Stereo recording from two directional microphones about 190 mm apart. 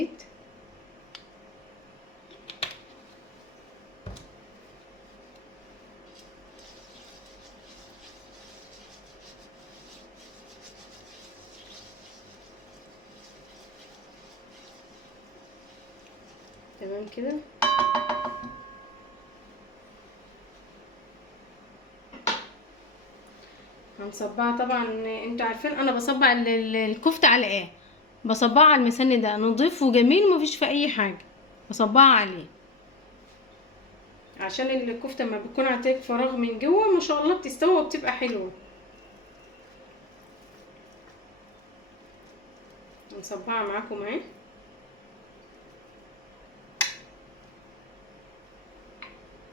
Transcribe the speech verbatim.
تمام كده. هنصبعها طبعا، انتوا عارفين انا بصبع الكفته على ايه، بصبعها على المسن ده نضيف وجميل ومفيش في اي حاجه، بصبعها عليه عشان الكفته ما بتكون عندك فراغ من جوه ما شاء الله بتستوي وبتبقى حلوه. هنصبعها معاكم اهي.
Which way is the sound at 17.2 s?
60° left (ahead or behind).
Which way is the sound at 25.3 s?
55° left (ahead or behind).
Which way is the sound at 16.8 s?
45° left (ahead or behind).